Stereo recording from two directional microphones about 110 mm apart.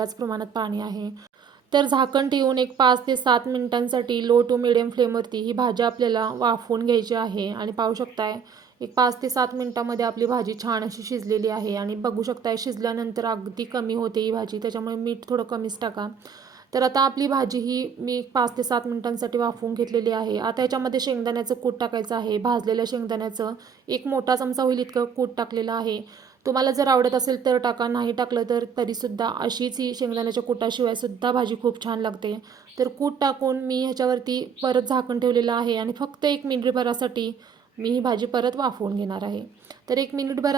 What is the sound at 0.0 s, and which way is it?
A woman's voice, 35° right (ahead or behind).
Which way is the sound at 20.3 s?
40° right (ahead or behind).